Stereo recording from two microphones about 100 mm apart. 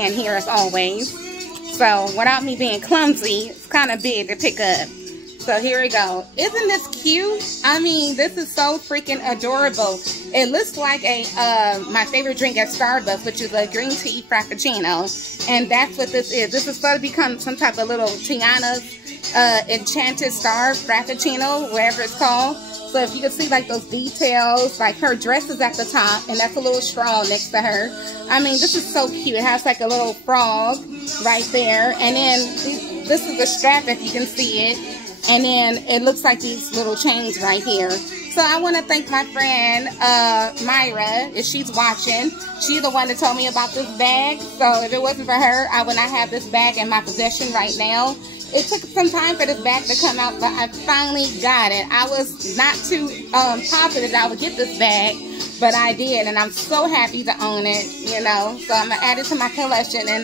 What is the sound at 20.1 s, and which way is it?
A woman's voice, 35° left (ahead or behind).